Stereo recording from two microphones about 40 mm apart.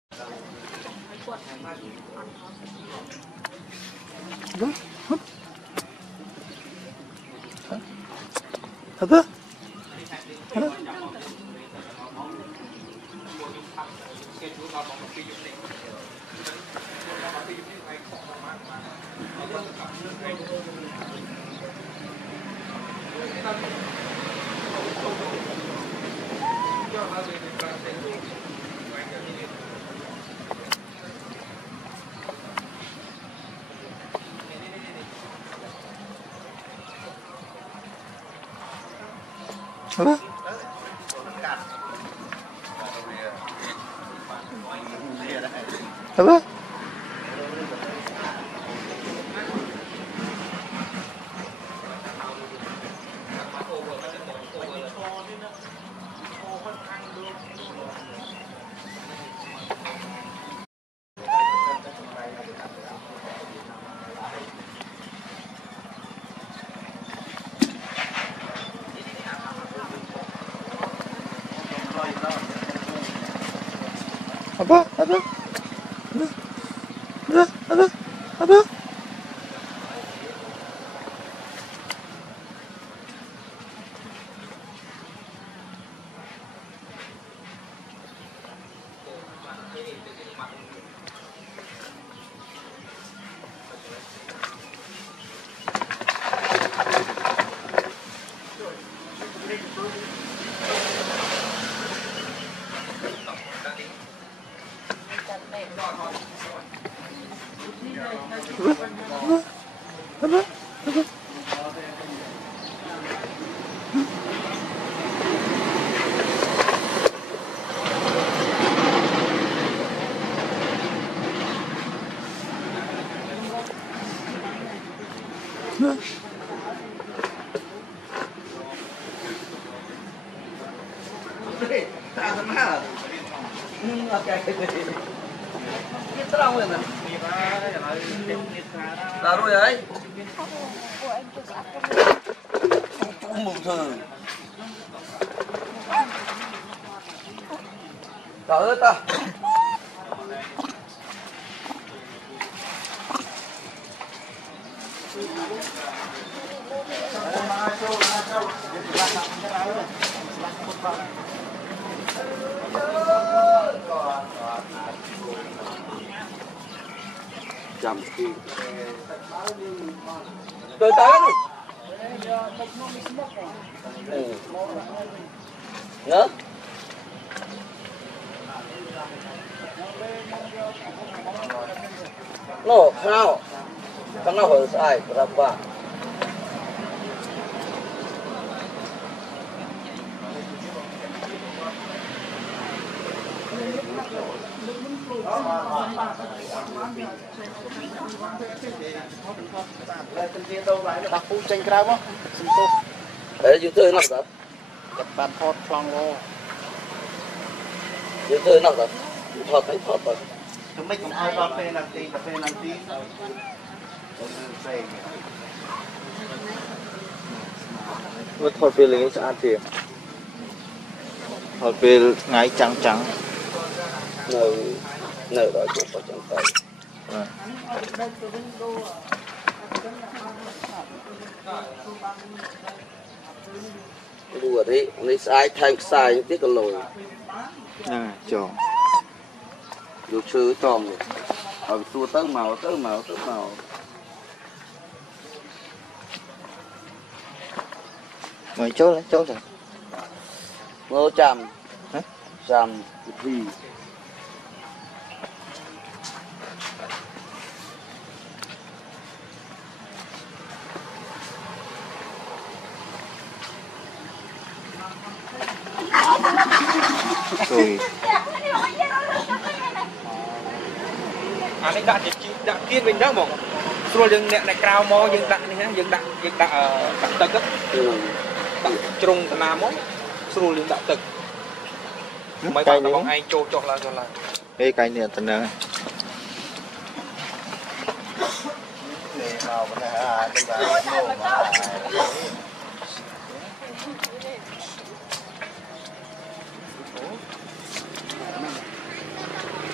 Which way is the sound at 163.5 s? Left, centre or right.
Centre.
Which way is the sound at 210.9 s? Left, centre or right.
Centre.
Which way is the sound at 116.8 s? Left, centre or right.
Right.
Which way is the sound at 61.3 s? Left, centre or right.
Right.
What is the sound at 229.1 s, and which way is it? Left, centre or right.
Chop, centre.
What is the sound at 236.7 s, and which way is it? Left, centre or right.
Speech, centre.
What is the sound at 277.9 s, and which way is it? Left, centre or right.
Speech, right.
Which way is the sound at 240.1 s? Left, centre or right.
Centre.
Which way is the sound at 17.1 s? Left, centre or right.
Right.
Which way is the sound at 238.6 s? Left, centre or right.
Centre.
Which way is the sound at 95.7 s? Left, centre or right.
Centre.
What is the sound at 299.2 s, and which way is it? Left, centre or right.
Vehicle, right.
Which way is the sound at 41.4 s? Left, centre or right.
Right.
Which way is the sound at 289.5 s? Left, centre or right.
Centre.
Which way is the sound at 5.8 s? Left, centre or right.
Centre.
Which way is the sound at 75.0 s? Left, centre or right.
Centre.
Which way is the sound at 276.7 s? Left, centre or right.
Right.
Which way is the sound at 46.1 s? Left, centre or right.
Centre.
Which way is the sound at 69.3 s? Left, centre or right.
Centre.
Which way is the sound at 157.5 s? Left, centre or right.
Centre.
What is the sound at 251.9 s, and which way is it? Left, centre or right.
Speech, centre.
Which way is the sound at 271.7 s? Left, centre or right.
Centre.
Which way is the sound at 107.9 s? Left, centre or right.
Centre.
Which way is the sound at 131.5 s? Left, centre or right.
Centre.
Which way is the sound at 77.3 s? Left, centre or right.
Centre.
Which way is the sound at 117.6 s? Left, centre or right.
Centre.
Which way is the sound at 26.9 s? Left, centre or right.
Right.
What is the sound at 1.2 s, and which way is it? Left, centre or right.
Speech, centre.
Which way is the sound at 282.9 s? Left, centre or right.
Right.